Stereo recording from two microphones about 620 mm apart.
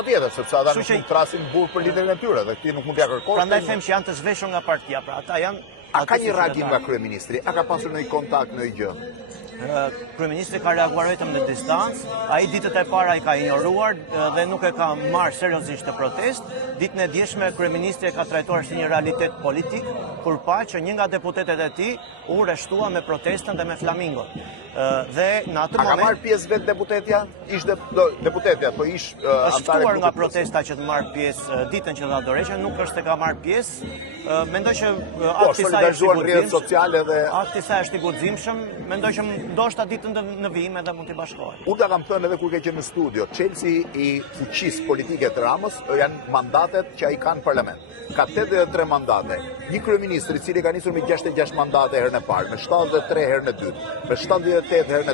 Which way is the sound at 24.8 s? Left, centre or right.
Right.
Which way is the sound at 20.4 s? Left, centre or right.
Right.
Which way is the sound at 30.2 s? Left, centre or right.
Right.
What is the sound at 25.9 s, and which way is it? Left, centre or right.
A man's voice, left.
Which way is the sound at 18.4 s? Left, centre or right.
Right.